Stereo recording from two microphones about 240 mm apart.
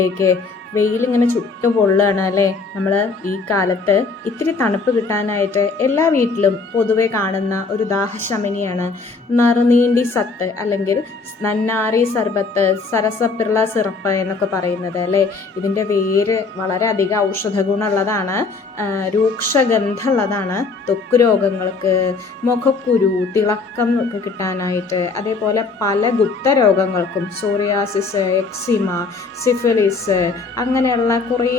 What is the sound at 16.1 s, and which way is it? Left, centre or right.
A woman's voice, centre.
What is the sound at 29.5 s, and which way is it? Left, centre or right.
A woman's voice, centre.